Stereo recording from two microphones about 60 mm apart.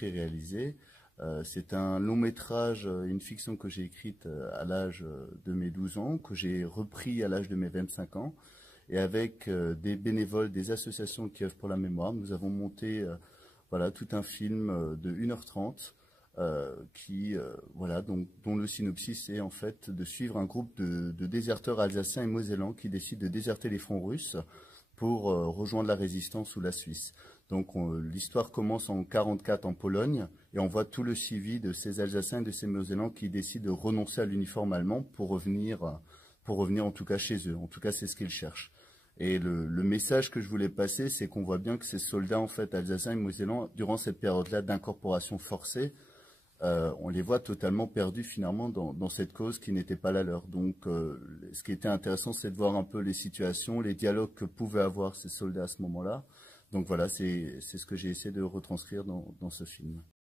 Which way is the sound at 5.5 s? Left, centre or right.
Left.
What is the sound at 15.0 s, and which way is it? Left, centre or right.
Speech, left.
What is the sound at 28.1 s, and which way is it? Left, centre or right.
Speech, left.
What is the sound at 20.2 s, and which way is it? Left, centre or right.
Speech, left.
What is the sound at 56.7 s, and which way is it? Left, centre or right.
Speech, left.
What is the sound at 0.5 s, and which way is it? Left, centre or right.
Speech, left.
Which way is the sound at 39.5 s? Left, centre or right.
Left.